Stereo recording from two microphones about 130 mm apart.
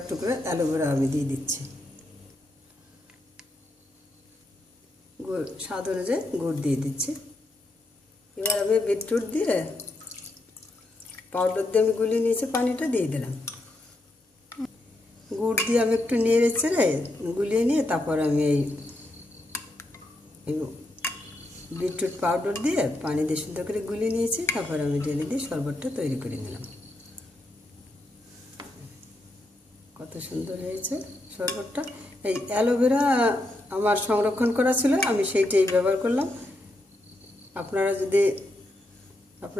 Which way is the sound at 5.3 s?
10° right (ahead or behind).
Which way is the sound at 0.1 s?
25° right (ahead or behind).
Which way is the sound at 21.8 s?
10° right (ahead or behind).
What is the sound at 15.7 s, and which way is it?
A woman's voice, 10° right (ahead or behind).